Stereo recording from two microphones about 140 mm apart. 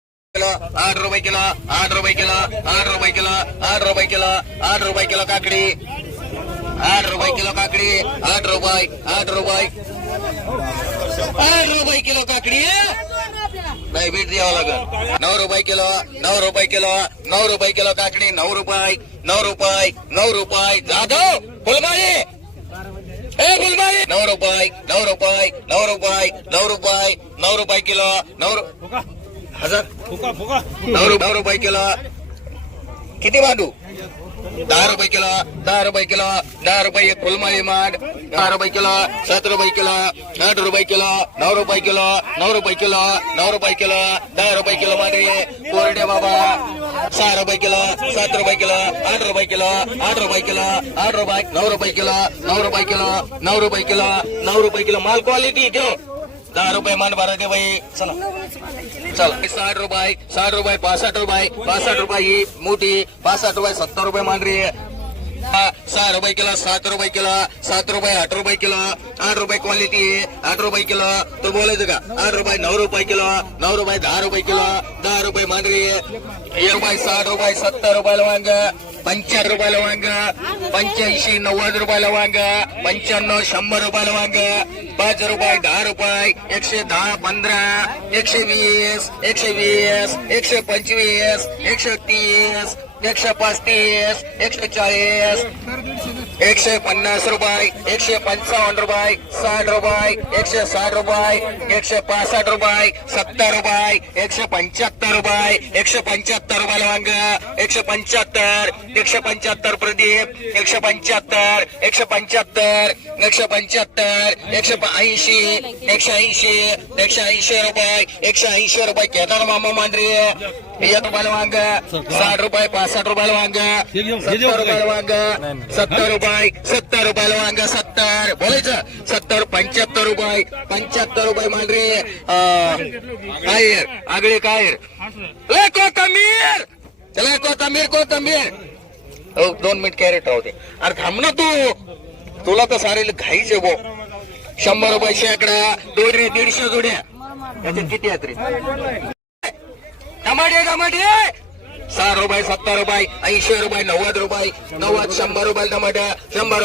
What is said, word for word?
आठ रुपए किलो आठ रुपए किलो आठ रुपए किलो आठ रुपए किलो आठ रुपए किलो काकडी आठ रुपए किलो काकडी आठ रुपये आठ रुपये आठ रुपये किलो काकडी नाही बीट द्यावं लागेल नऊ रुपये किलो नऊ रुपये किलो नऊ रुपये किलो काकडी नऊ रुपये नऊ रुपये नऊ रुपये जाधव फुलबाई ए फुलबाई नऊ रुपये नऊ रुपये नऊ रुपये नऊ रुपये नऊ रुपये किलो नऊ हजार नऊ नऊ रुपये किलो किती मांडू दहा रुपये किलो दहा रुपये किलो दहा रुपये फुलमाळी मांड दहा रुपये किलो सात रुपये किलो आठ रुपये किलो नऊ रुपये किलो नऊ रुपये किलो नऊ रुपये किलो दहा रुपये किलो मांडे कोरडे बाबा सहा रुपये किलो सात रुपये किलो आठ रुपये किलो आठ रुपये किलो आठ रुपये नऊ रुपये किलो नऊ रुपये किलो नऊ रुपये किलो नऊ रुपये किलो माल क्वालिटी ठेव दहा रुपये मान भरा दे बाई चला चला साठ रुपये साठ रुपये पासष्ट रुपये पासष्ट रुपये ही मोठी पासष्ट रुपये सत्तर रुपये मांडरी सहा रुपये किलो सात रुपये किलो सात रुपये आठ रुपये किलो आठ रुपये क्वालिटी आठ रुपये किलो तो बोलायचं का आठ रुपये नऊ रुपये किलो नऊ रुपये दहा रुपये किलो दहा रुपये मांडरी एक रुपये साठ रुपये सत्तर रुपयाला वांग पंच्याहत्तर रुपयाला वांग पंच्याऐंशी नव्वद रुपयाला वांग पंच्याण्णव शंभर रुपयाला वांग पाच रुपये दहा रुपये एकशे दहा पंधरा एकशे वीस एकशे वीस एकशे पंचवीस एकशे तीस एकशे पस्तीस एकशे चाळीस एकशे पन्नास रुपये एकशे पंचावन्न रुपये साठ रुपये एकशे साठ रुपये एकशे पासष्ट रुपये सत्तर रुपये एकशे पंच्याहत्तर रुपये एकशे पंच्याहत्तर रुपयाला वांग एकशे पंच्याहत्तर एकशे पंच्याहत्तर प्रदीप एकशे पंच्याहत्तर एकशे पंच्याहत्तर एकशे पंच्याहत्तर एकशे ऐंशी एकशे ऐंशी एकशे ऐंशी रुपये एकशे ऐंशी रुपये केदार मामा मांडरी एक रुपयाला वांग साठ रुपये पासष्ट रुपयाला वांग सत्तर रुपयाला वांग सत्तर रुपये सत्तर रुपयाला वांग सत्तर बोलायचं सत्तर पंच्याहत्तर रुपये पंच्याहत्तर रुपये मांडरी कायर आगळे कायर कोथंबीर चला कोथंबीर कोथंबीर हो दोन मिनिट कॅरेट राहू दे अरे थांब ना तू तुला तर सारे घाईचे बो शंभर रुपये शेकडा दोडे दीडशे जोड्या याच्यात किती आहेत रे टमाटे टमाटे सहा रुपये सत्तर रुपये ऐंशी रुपये नव्वद रुपये नव्वद शंभर रुपये टमाटे शंभर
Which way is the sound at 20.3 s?
40° left (ahead or behind).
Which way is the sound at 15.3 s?
35° left (ahead or behind).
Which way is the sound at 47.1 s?
55° left (ahead or behind).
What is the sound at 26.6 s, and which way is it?
A man's voice, 30° left (ahead or behind).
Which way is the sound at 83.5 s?
15° left (ahead or behind).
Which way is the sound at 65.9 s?
45° left (ahead or behind).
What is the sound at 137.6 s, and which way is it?
Speech, 40° left (ahead or behind).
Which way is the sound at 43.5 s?
60° left (ahead or behind).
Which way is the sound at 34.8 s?
50° left (ahead or behind).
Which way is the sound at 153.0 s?
10° right (ahead or behind).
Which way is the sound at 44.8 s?
60° left (ahead or behind).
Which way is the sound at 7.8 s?
20° left (ahead or behind).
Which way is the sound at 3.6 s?
20° left (ahead or behind).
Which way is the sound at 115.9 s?
40° left (ahead or behind).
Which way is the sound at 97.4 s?
15° left (ahead or behind).